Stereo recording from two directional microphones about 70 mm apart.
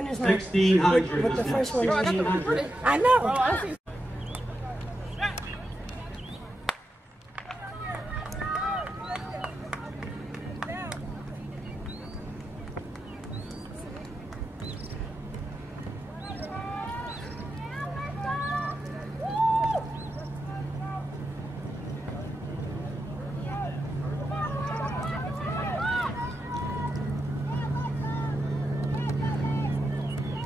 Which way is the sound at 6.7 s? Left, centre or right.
Centre.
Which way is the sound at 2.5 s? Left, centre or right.
Centre.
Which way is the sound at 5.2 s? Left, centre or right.
Centre.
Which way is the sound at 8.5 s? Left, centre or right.
Centre.